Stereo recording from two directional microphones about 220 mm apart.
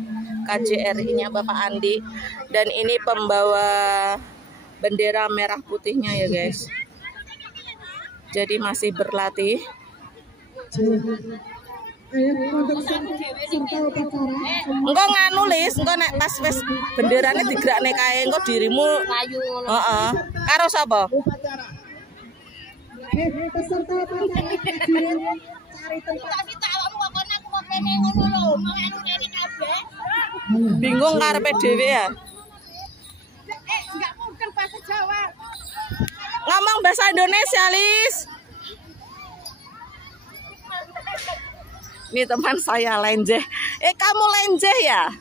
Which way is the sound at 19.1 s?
Centre (ahead or behind).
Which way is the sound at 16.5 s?
10° left (ahead or behind).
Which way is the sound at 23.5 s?
35° left (ahead or behind).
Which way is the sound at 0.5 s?
Centre (ahead or behind).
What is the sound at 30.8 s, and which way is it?
A man's voice, centre (ahead or behind).